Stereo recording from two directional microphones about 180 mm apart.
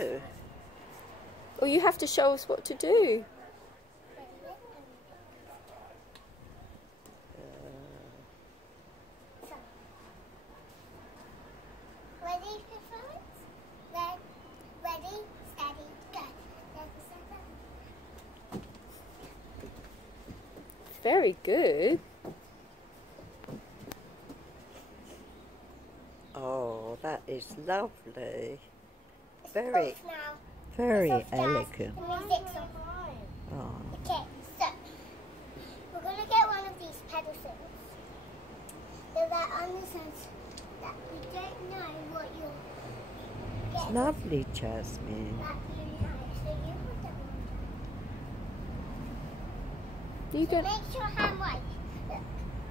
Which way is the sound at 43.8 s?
15° right (ahead or behind).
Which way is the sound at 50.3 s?
25° left (ahead or behind).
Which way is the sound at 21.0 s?
25° left (ahead or behind).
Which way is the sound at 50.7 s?
Centre (ahead or behind).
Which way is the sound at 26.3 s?
15° right (ahead or behind).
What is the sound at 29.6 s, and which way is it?
A woman's voice, 15° right (ahead or behind).